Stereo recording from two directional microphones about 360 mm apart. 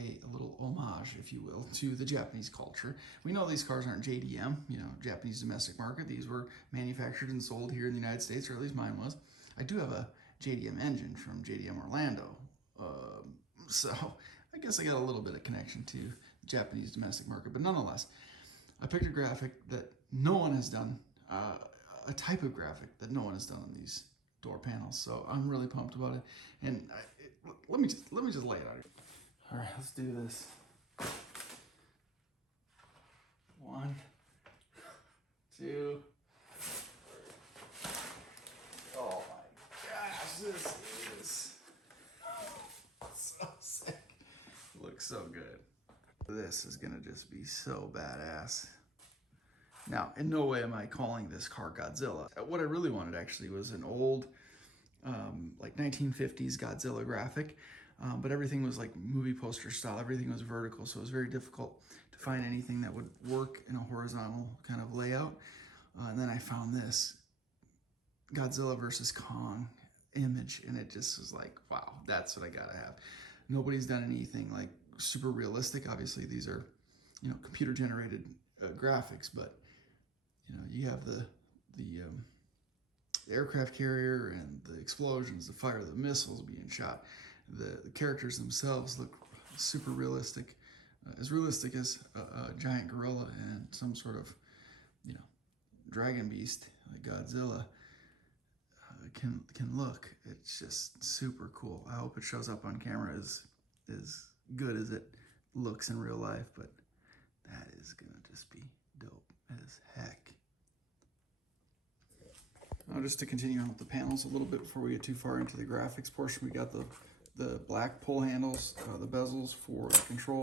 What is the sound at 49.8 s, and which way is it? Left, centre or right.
Speech, centre.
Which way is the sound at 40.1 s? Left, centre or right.
Centre.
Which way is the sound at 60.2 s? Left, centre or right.
Centre.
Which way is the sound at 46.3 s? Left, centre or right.
Centre.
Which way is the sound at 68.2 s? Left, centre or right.
Centre.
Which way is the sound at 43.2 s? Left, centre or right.
Centre.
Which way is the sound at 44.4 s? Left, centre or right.
Centre.